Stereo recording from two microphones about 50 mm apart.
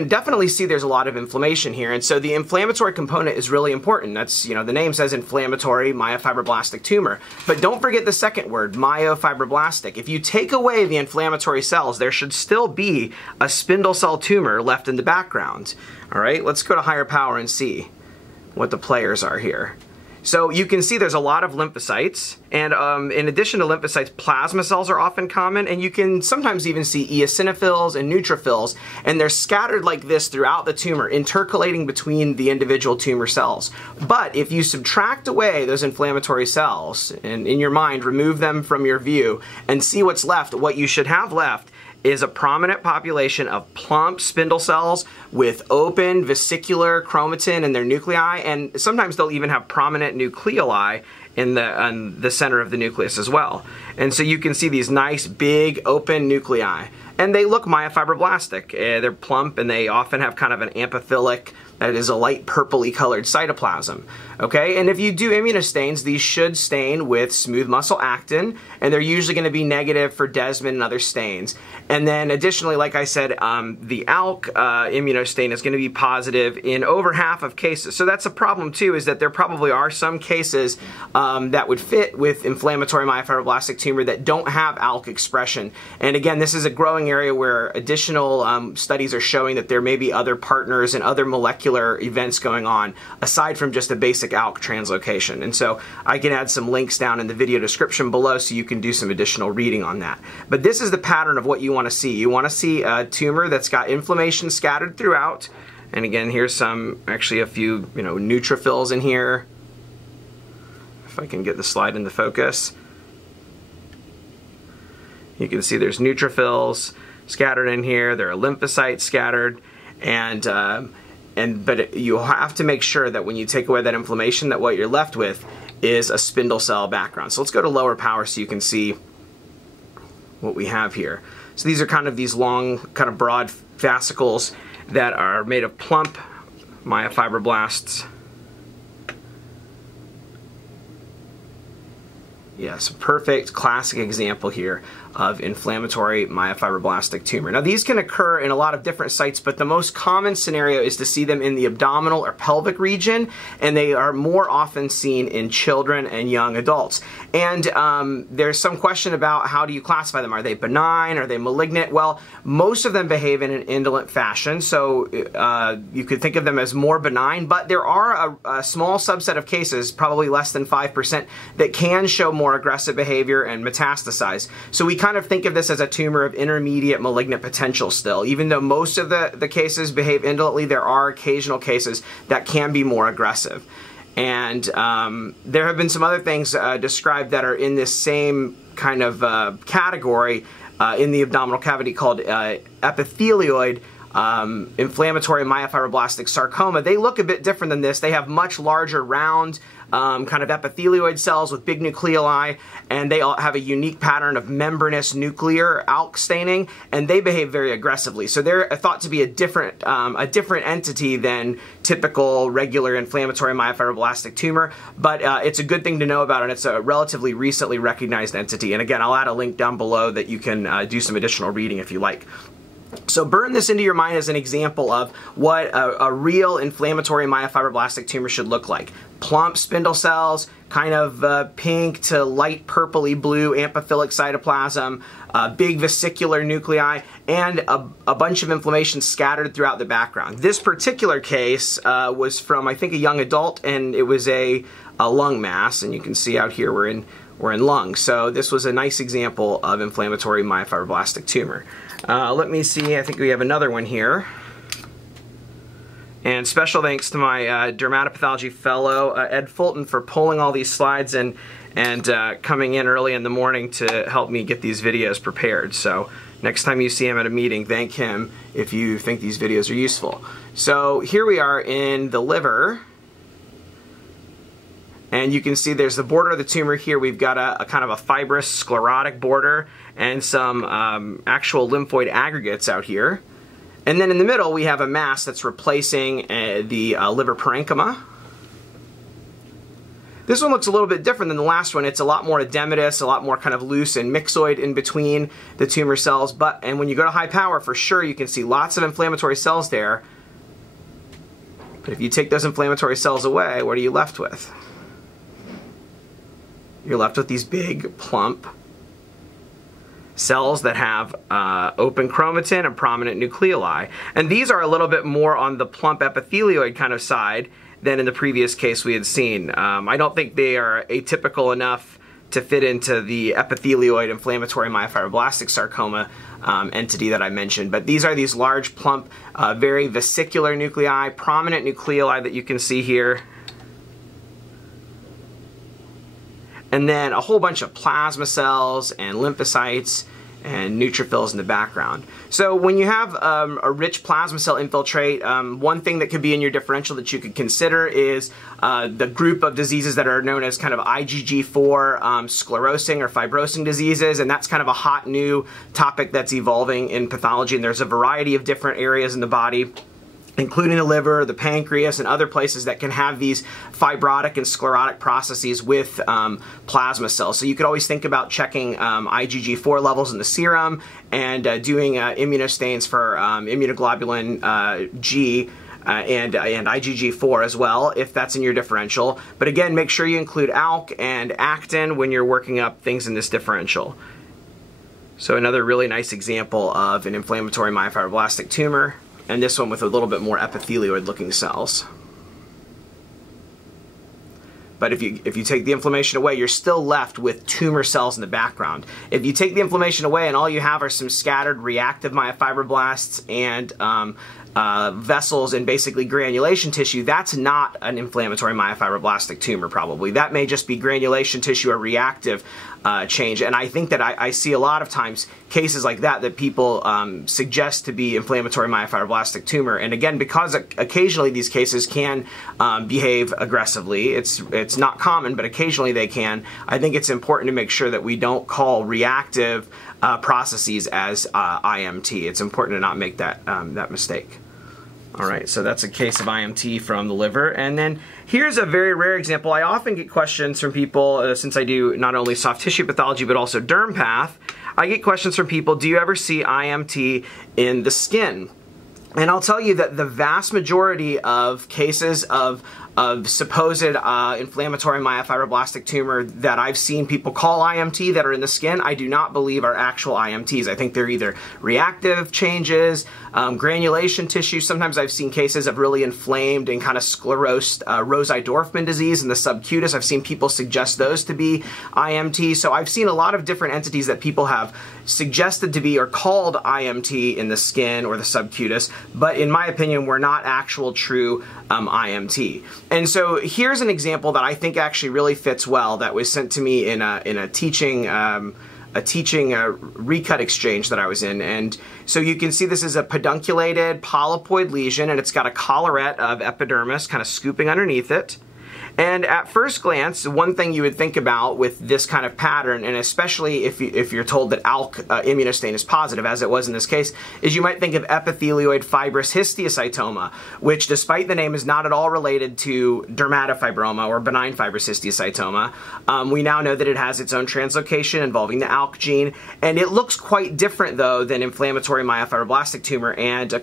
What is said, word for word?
Definitely see there's a lot of inflammation here, and so the inflammatory component is really important. That's, you know, the name says inflammatory myofibroblastic tumor, but don't forget the second word, myofibroblastic. If you take away the inflammatory cells, there should still be a spindle cell tumor left in the background. All right, let's go to higher power and see what the players are here. So you can see there's a lot of lymphocytes, and um, in addition to lymphocytes, plasma cells are often common, and you can sometimes even see eosinophils and neutrophils, and they're scattered like this throughout the tumor, intercalating between the individual tumor cells. But if you subtract away those inflammatory cells, and in your mind remove them from your view, and see what's left, what you should have left is a prominent population of plump spindle cells with open vesicular chromatin in their nuclei, and sometimes they'll even have prominent nucleoli in the, in the center of the nucleus as well. And so you can see these nice big open nuclei, and they look myofibroblastic. Uh, they're plump, and they often have kind of an amphiphilic, that is a light purpley colored cytoplasm. Okay, and if you do immunostains, these should stain with smooth muscle actin, and they're usually going to be negative for Desmond and other stains. And then additionally, like I said, um, the ALK uh, immunostain is going to be positive in over half of cases. So that's a problem too, is that there probably are some cases um, that would fit with inflammatory myofibroblastic tumor that don't have ALK expression. And again, this is a growing area where additional um, studies are showing that there may be other partners and other molecular events going on aside from just a basic ALK translocation. And so I can add some links down in the video description below so you can do some additional reading on that. But this is the pattern of what you want to see. You want to see a tumor that's got inflammation scattered throughout. And again, here's some, actually a few, you know, neutrophils in here. If I can get the slide into focus. You can see there's neutrophils scattered in here. There are lymphocytes scattered. And um, And, but it, you have to make sure that when you take away that inflammation, that what you're left with is a spindle cell background. So let's go to lower power so you can see what we have here. So these are kind of these long, kind of broad fascicles that are made of plump myofibroblasts. Yes, perfect classic example here of inflammatory myofibroblastic tumor. Now these can occur in a lot of different sites, but the most common scenario is to see them in the abdominal or pelvic region, and they are more often seen in children and young adults. And um, there's some question about how do you classify them? Are they benign? Are they malignant? Well, most of them behave in an indolent fashion, so uh, you could think of them as more benign, but there are a, a small subset of cases, probably less than five percent, that can show more aggressive behavior and metastasize. So we kind of think of this as a tumor of intermediate malignant potential still. Even though most of the, the cases behave indolently, there are occasional cases that can be more aggressive. And um, there have been some other things uh, described that are in this same kind of uh, category uh, in the abdominal cavity called uh, epithelioid Um, inflammatory myofibroblastic sarcoma. They look a bit different than this. They have much larger round um, kind of epithelioid cells with big nucleoli, and they all have a unique pattern of membranous nuclear ALK staining, and they behave very aggressively. So they're thought to be a different, um, a different entity than typical regular inflammatory myofibroblastic tumor, but uh, it's a good thing to know about, and it's a relatively recently recognized entity. And again, I'll add a link down below that you can uh, do some additional reading if you like. So burn this into your mind as an example of what a, a real inflammatory myofibroblastic tumor should look like. Plump spindle cells, kind of uh, pink to light purpley blue amphiphilic cytoplasm, uh, big vesicular nuclei, and a, a bunch of inflammation scattered throughout the background. This particular case uh, was from, I think, a young adult, and it was a, a lung mass, and you can see out here we're in, we're in lung. So this was a nice example of inflammatory myofibroblastic tumor. Uh, let me see, I think we have another one here. And special thanks to my uh, dermatopathology fellow, uh, Ed Fulton, for pulling all these slides and, and uh, coming in early in the morning to help me get these videos prepared. So next time you see him at a meeting, thank him if you think these videos are useful. So here we are in the liver. And you can see there's the border of the tumor here. We've got a, a kind of a fibrous sclerotic border and some um, actual lymphoid aggregates out here. And then in the middle we have a mass that's replacing uh, the uh, liver parenchyma. This one looks a little bit different than the last one. It's a lot more edematous, a lot more kind of loose and myxoid in between the tumor cells. But and when you go to high power, for sure you can see lots of inflammatory cells there. But if you take those inflammatory cells away, what are you left with? You're left with these big, plump cells that have uh, open chromatin and prominent nucleoli. And these are a little bit more on the plump epithelioid kind of side than in the previous case we had seen. Um, I don't think they are atypical enough to fit into the epithelioid inflammatory myofibroblastic sarcoma um, entity that I mentioned. But these are these large, plump, uh, very vesicular nuclei, prominent nucleoli that you can see here. And then a whole bunch of plasma cells and lymphocytes and neutrophils in the background. So when you have um, a rich plasma cell infiltrate, um, one thing that could be in your differential that you could consider is uh, the group of diseases that are known as kind of I G G four um, sclerosing or fibrosing diseases, and that's kind of a hot new topic that's evolving in pathology, and there's a variety of different areas in the body, including the liver, the pancreas, and other places that can have these fibrotic and sclerotic processes with um, plasma cells. So you could always think about checking um, I G G four levels in the serum and uh, doing uh, immunostains for um, immunoglobulin uh, G uh, and, uh, and I G G four as well, if that's in your differential. But again, make sure you include ALK and actin when you're working up things in this differential. So another really nice example of an inflammatory myofibroblastic tumor. And this one with a little bit more epithelioid looking cells. But if you, if you take the inflammation away, you're still left with tumor cells in the background. If you take the inflammation away and all you have are some scattered reactive myofibroblasts and um, uh, vessels and basically granulation tissue, that's not an inflammatory myofibroblastic tumor probably. That may just be granulation tissue or reactive uh, change. And I think that I, I see a lot of times cases like that that people um, suggest to be inflammatory myofibroblastic tumor. And again, because occasionally these cases can um, behave aggressively, it's, it's not common, but occasionally they can, I think it's important to make sure that we don't call reactive uh, processes as uh, I M T. It's important to not make that, um, that mistake. Alright, so that's a case of I M T from the liver. And then here's a very rare example. I often get questions from people, uh, since I do not only soft tissue pathology but also derm path, I get questions from people, do you ever see I M T in the skin? And I'll tell you that the vast majority of cases of of supposed uh, inflammatory myofibroblastic tumor that I've seen people call I M T that are in the skin, I do not believe are actual I M Ts. I think they're either reactive changes, um, granulation tissue. Sometimes I've seen cases of really inflamed and kind of sclerosed uh, Rosai-Dorfman disease in the subcutis. I've seen people suggest those to be I M T. So I've seen a lot of different entities that people have suggested to be or called I M T in the skin or the subcutis, but in my opinion were not actual true um, I M T. And so here's an example that I think actually really fits well that was sent to me in a, in a teaching, um, a teaching uh, recut exchange that I was in. And so you can see this is a pedunculated polypoid lesion, and it's got a collarette of epidermis kind of scooping underneath it. And at first glance, one thing you would think about with this kind of pattern, and especially if, you, if you're told that ALK uh, immunostain is positive, as it was in this case, is you might think of epithelioid fibrous histiocytoma, which despite the name is not at all related to dermatofibroma or benign fibrous histiocytoma. Um, we now know that it has its own translocation involving the ALK gene, and it looks quite different though than inflammatory myofibroblastic tumor, and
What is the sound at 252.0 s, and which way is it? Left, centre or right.
Speech, right.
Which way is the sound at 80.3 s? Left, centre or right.
Centre.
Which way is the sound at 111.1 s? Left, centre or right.
Centre.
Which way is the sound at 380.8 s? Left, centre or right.
Centre.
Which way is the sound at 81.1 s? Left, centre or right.
Left.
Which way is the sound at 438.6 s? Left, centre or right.
Centre.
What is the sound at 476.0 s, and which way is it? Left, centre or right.
Speech, left.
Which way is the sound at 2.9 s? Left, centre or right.
Left.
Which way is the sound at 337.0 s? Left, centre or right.
Centre.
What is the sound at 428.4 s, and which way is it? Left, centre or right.
Speech, centre.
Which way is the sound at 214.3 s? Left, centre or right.
Centre.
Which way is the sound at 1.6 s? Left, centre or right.
Centre.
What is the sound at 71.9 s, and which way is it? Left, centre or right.
Speech, centre.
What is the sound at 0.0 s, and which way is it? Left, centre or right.
Speech, left.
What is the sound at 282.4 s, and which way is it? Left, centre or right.
Speech, centre.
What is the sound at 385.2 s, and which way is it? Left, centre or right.
Speech, centre.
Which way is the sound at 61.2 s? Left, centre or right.
Centre.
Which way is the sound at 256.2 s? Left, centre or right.
Centre.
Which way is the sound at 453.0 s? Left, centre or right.
Centre.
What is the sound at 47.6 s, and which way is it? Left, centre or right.
Speech, centre.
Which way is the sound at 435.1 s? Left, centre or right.
Centre.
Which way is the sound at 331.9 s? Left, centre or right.
Centre.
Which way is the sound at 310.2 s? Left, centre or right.
Centre.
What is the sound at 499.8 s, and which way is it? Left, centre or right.
Speech, centre.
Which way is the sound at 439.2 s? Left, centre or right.
Centre.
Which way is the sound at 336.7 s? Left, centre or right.
Centre.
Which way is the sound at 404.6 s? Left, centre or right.
Centre.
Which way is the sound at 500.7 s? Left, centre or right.
Left.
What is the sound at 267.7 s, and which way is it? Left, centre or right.
Speech, centre.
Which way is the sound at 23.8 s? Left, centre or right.
Centre.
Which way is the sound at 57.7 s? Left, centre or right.
Centre.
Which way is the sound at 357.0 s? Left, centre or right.
Centre.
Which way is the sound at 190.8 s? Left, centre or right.
Centre.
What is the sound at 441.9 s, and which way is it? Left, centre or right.
Speech, centre.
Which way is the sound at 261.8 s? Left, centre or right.
Centre.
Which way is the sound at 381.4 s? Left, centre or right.
Centre.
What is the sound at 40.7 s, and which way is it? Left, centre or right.
Speech, centre.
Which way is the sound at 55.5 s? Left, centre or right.
Centre.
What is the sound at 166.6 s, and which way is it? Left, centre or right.
Speech, centre.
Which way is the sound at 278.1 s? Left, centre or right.
Centre.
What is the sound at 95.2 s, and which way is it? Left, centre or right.
Speech, centre.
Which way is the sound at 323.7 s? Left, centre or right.
Centre.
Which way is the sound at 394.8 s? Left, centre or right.
Centre.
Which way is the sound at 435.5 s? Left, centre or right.
Right.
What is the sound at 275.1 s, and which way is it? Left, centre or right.
Speech, centre.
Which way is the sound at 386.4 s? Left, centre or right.
Centre.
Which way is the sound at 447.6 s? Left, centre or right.
Centre.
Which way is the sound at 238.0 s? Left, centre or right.
Centre.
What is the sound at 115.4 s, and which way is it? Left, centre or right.
Speech, centre.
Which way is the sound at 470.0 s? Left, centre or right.
Centre.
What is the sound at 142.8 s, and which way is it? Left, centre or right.
Speech, left.